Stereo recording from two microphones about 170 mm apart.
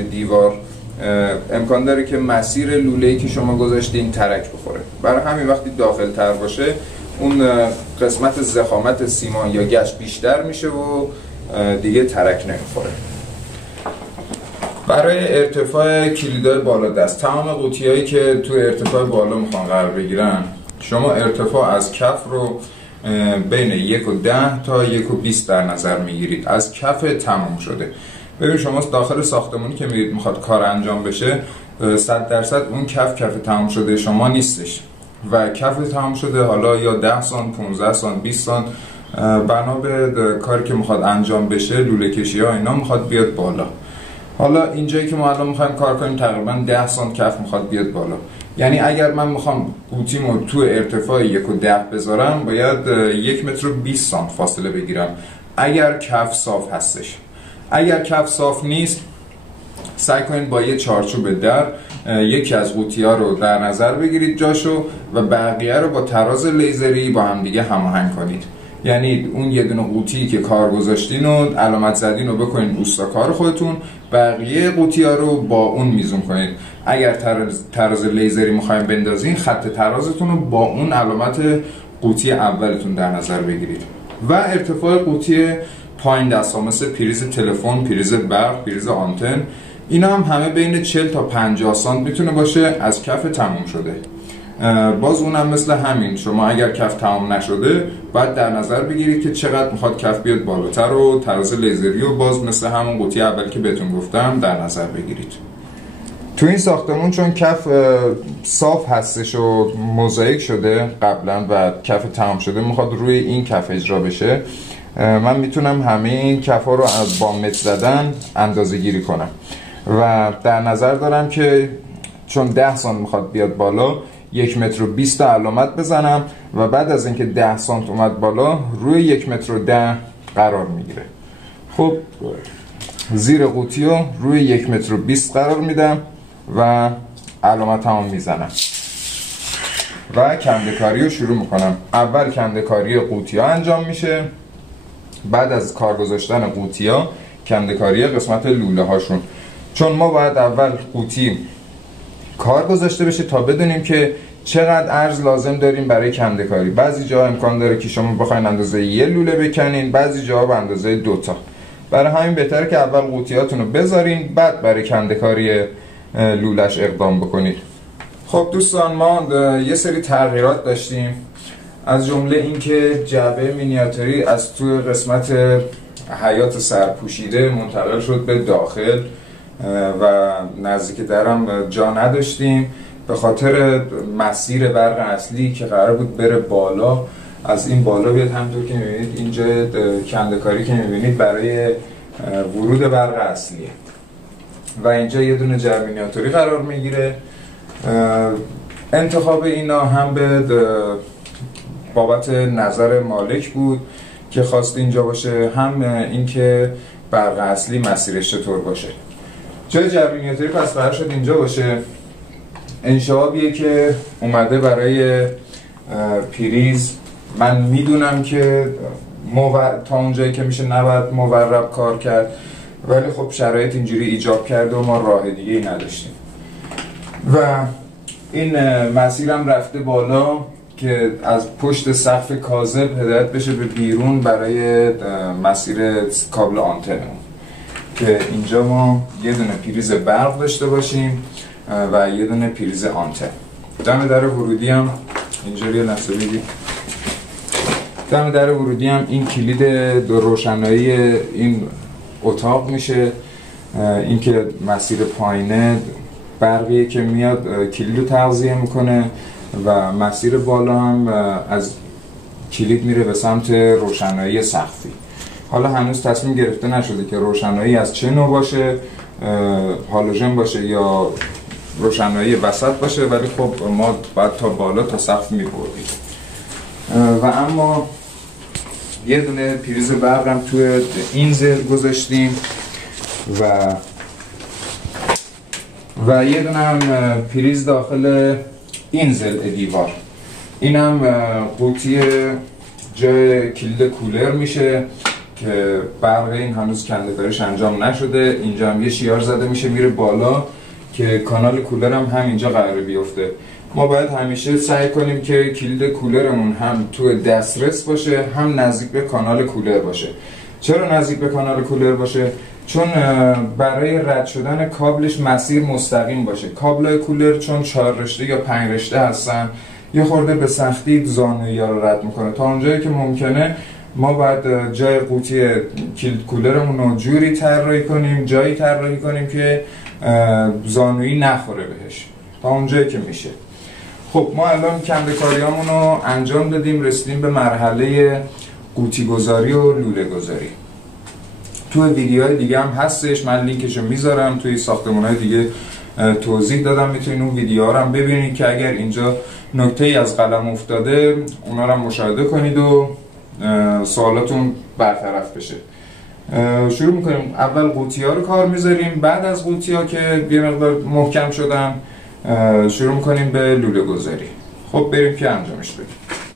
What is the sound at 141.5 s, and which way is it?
Speech, 15° right (ahead or behind).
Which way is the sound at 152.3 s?
15° right (ahead or behind).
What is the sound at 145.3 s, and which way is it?
Speech, 20° right (ahead or behind).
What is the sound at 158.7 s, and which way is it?
Speech, 10° right (ahead or behind).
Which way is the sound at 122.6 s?
15° right (ahead or behind).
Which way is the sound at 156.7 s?
15° right (ahead or behind).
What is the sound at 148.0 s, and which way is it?
Speech, 15° right (ahead or behind).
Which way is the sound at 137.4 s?
15° right (ahead or behind).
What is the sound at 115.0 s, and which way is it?
Speech, 15° right (ahead or behind).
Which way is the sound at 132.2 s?
10° right (ahead or behind).